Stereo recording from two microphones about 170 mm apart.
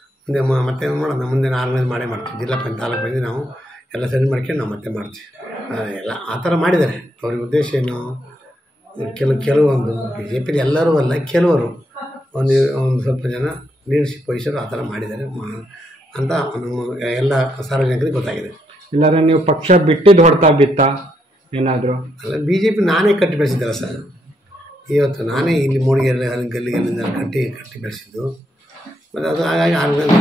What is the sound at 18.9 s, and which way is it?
Speech, 35° right (ahead or behind).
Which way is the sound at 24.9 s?
Centre (ahead or behind).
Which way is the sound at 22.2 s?
Centre (ahead or behind).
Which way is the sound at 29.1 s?
Centre (ahead or behind).